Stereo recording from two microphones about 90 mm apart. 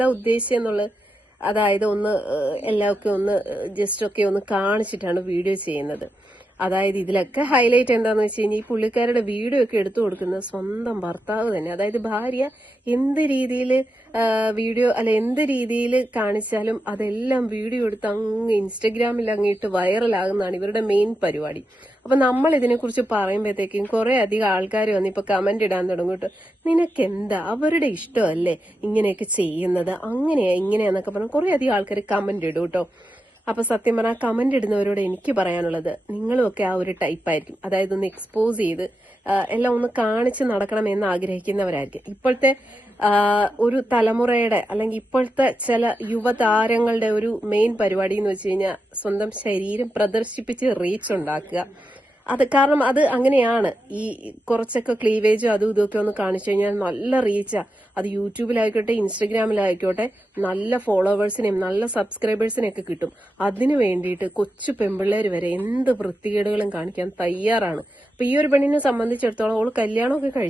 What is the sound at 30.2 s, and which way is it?
Speech, 15° right (ahead or behind).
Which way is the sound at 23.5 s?
15° right (ahead or behind).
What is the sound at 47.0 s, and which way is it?
A woman's voice, 15° right (ahead or behind).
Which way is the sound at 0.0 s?
15° right (ahead or behind).